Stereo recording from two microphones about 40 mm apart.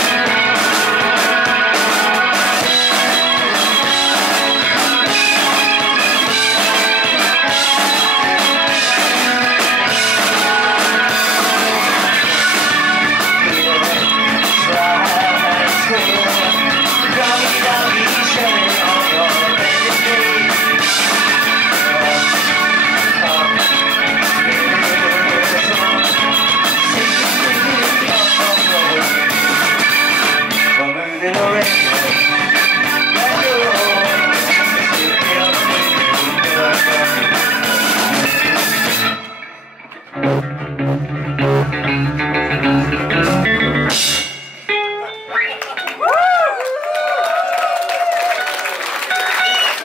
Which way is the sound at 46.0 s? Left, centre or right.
Centre.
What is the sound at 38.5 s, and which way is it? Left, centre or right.
Music, centre.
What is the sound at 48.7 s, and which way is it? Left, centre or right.
Applause, centre.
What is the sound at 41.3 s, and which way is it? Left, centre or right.
Music, centre.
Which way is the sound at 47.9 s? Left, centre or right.
Centre.